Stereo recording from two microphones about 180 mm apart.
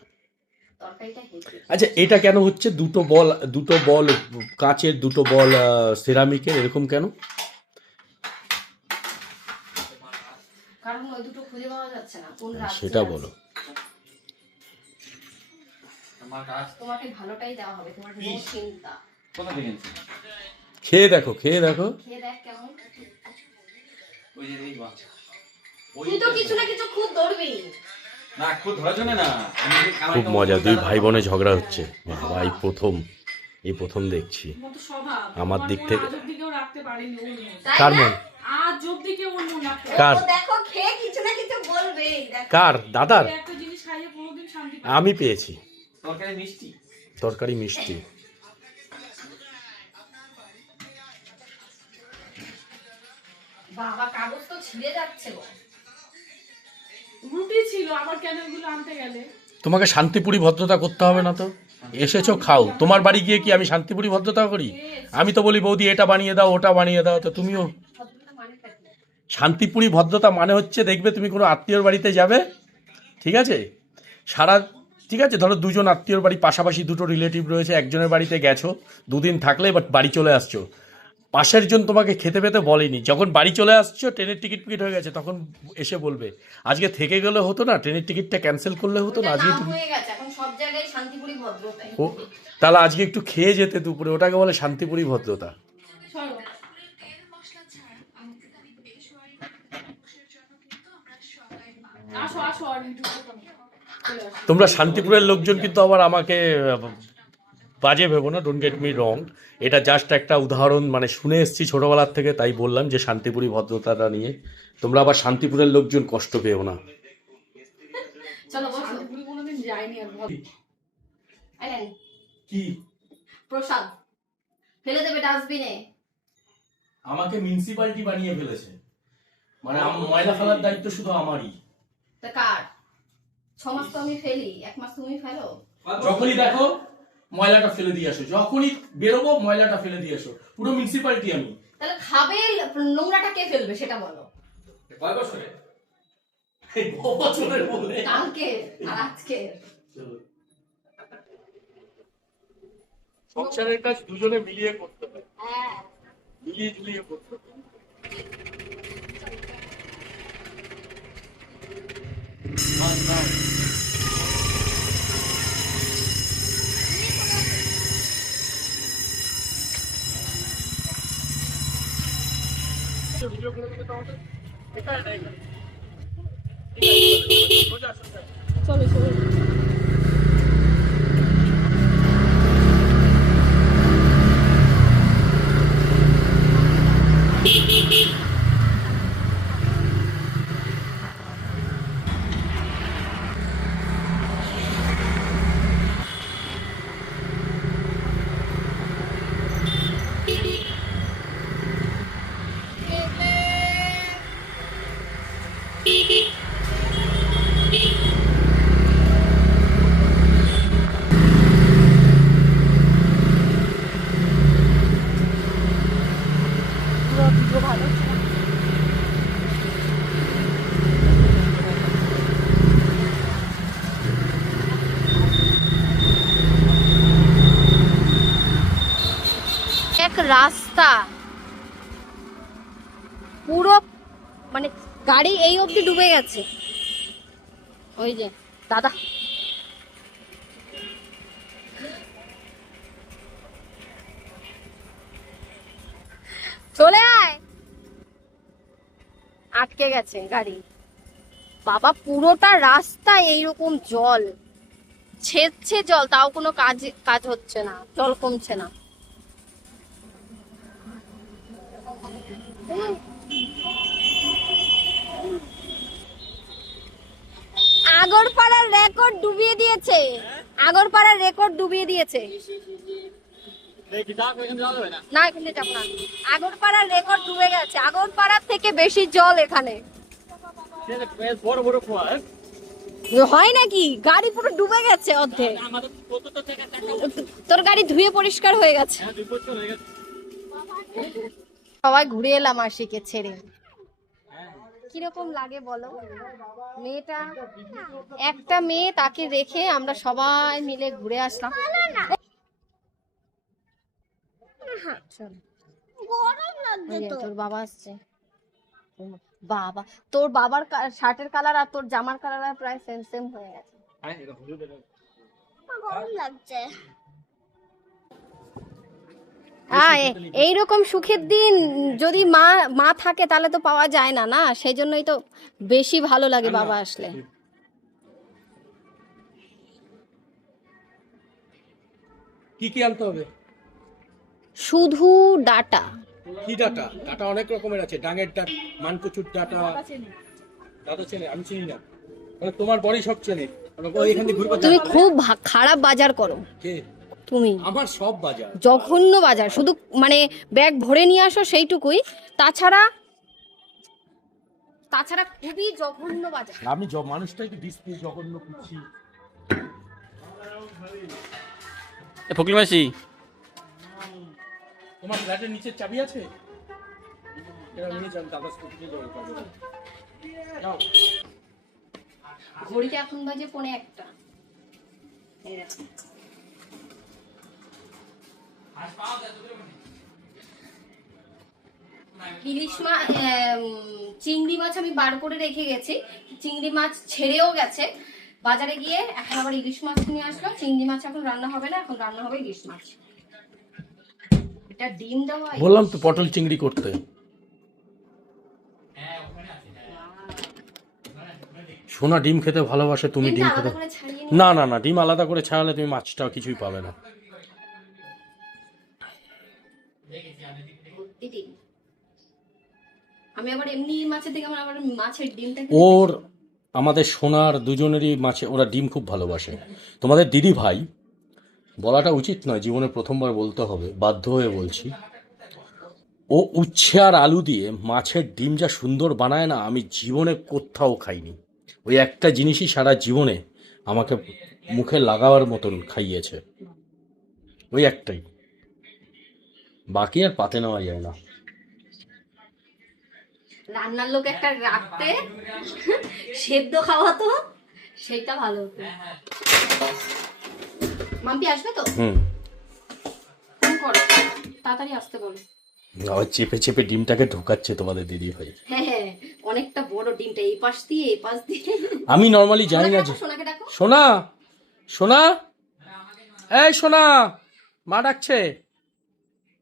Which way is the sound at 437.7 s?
20° left (ahead or behind).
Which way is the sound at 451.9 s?
20° left (ahead or behind).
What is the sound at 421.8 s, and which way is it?
Speech, 25° left (ahead or behind).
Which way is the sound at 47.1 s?
15° left (ahead or behind).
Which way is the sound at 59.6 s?
10° left (ahead or behind).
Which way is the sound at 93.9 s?
15° left (ahead or behind).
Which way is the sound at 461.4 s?
25° left (ahead or behind).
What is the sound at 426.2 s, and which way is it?
A man's voice, 20° left (ahead or behind).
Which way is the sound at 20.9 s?
25° left (ahead or behind).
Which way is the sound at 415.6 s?
25° left (ahead or behind).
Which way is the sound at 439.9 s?
25° left (ahead or behind).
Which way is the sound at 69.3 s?
15° left (ahead or behind).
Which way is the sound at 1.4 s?
15° left (ahead or behind).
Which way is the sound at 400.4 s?
50° right (ahead or behind).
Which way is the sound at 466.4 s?
20° left (ahead or behind).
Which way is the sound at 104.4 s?
15° left (ahead or behind).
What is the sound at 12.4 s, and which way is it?
Speech, 25° left (ahead or behind).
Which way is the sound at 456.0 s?
20° left (ahead or behind).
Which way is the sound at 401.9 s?
15° left (ahead or behind).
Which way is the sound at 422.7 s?
25° left (ahead or behind).